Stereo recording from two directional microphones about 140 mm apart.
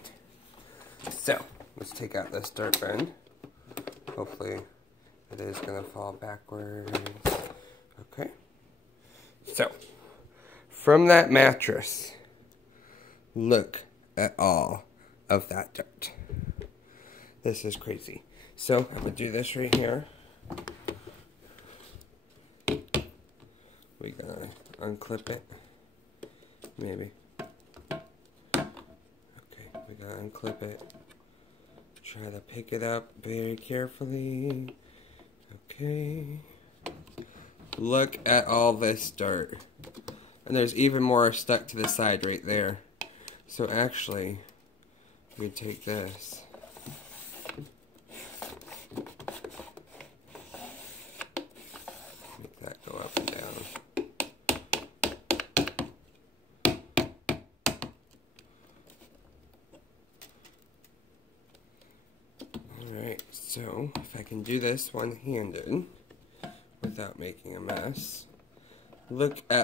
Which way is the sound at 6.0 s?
30° left (ahead or behind).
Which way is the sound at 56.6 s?
10° left (ahead or behind).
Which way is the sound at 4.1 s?
20° left (ahead or behind).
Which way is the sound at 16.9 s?
90° left.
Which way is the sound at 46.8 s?
10° left (ahead or behind).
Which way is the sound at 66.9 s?
50° left (ahead or behind).